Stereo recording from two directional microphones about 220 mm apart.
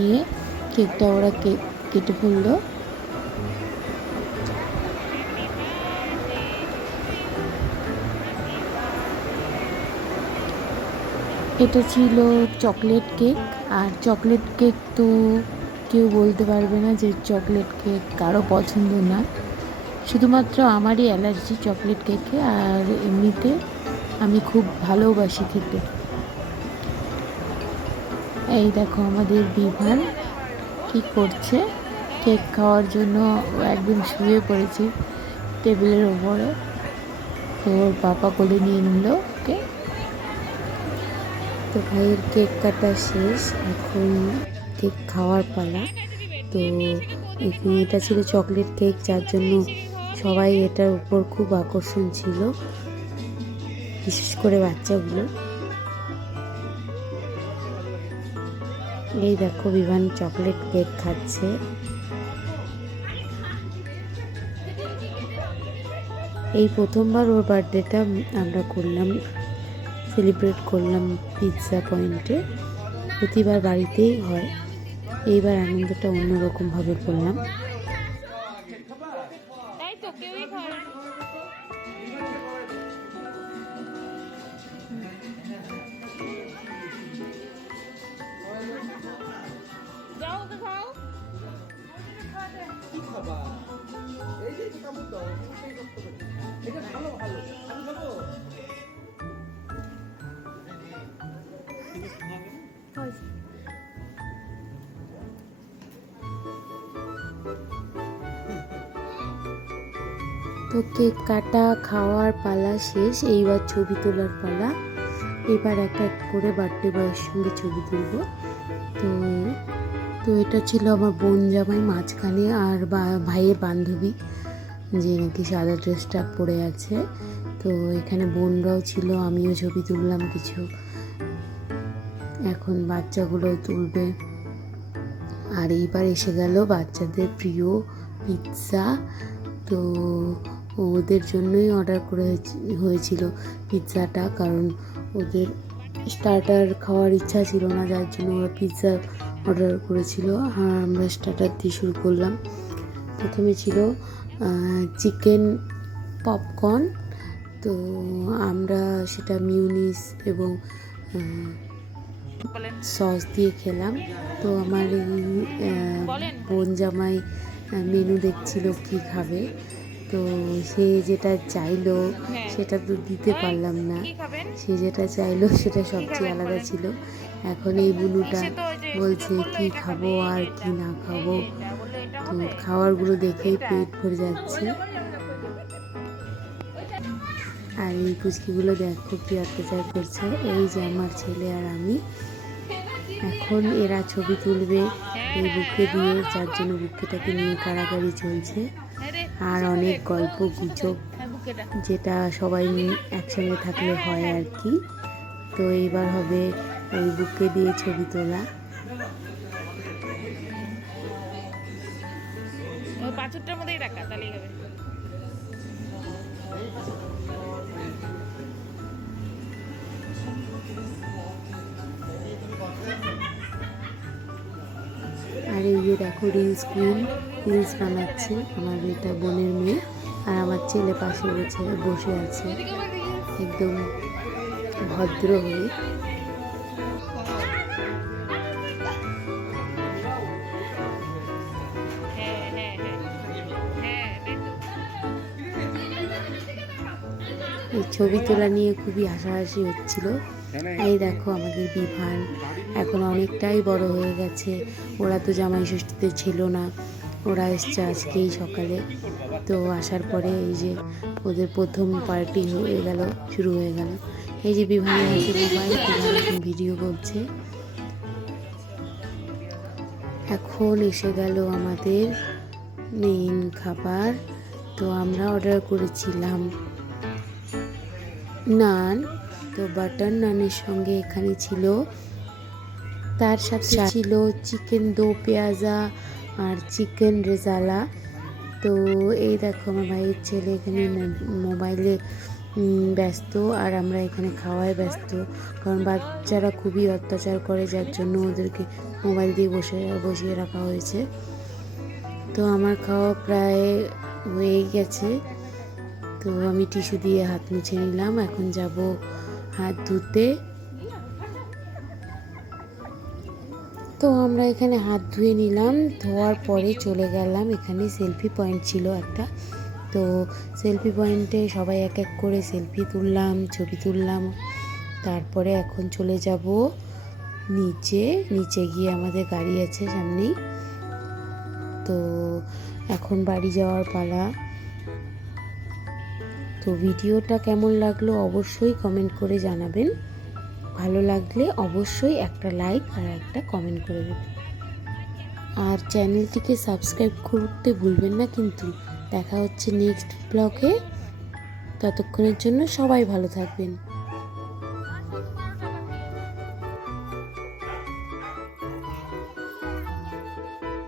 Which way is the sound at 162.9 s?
15° right (ahead or behind).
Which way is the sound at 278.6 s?
15° right (ahead or behind).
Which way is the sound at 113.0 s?
15° right (ahead or behind).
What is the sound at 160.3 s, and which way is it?
Speech, 15° right (ahead or behind).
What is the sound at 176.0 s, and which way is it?
Speech, centre (ahead or behind).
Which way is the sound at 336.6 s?
15° right (ahead or behind).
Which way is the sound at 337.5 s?
Centre (ahead or behind).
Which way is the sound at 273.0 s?
10° right (ahead or behind).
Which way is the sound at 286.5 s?
10° left (ahead or behind).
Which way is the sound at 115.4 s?
15° right (ahead or behind).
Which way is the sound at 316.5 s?
15° right (ahead or behind).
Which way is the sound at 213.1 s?
10° left (ahead or behind).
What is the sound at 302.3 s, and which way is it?
A woman's voice, 5° right (ahead or behind).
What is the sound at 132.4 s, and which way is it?
Music, 15° right (ahead or behind).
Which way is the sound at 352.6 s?
15° right (ahead or behind).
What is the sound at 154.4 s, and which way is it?
Speech, 15° right (ahead or behind).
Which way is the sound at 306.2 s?
5° right (ahead or behind).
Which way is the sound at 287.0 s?
10° right (ahead or behind).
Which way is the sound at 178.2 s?
Centre (ahead or behind).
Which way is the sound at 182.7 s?
15° right (ahead or behind).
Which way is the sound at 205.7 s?
10° right (ahead or behind).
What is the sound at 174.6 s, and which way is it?
Speech, 15° right (ahead or behind).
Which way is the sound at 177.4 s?
15° right (ahead or behind).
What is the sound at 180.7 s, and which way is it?
Speech, 10° left (ahead or behind).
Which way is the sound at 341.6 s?
15° left (ahead or behind).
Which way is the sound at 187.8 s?
15° right (ahead or behind).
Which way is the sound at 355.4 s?
Centre (ahead or behind).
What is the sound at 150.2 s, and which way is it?
Speech, 5° right (ahead or behind).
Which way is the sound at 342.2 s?
10° right (ahead or behind).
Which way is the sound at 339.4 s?
10° right (ahead or behind).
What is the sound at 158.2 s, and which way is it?
Music, 15° right (ahead or behind).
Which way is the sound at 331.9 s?
10° right (ahead or behind).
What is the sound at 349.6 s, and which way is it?
Speech, centre (ahead or behind).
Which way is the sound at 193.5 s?
10° right (ahead or behind).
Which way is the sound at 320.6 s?
10° right (ahead or behind).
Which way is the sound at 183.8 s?
15° right (ahead or behind).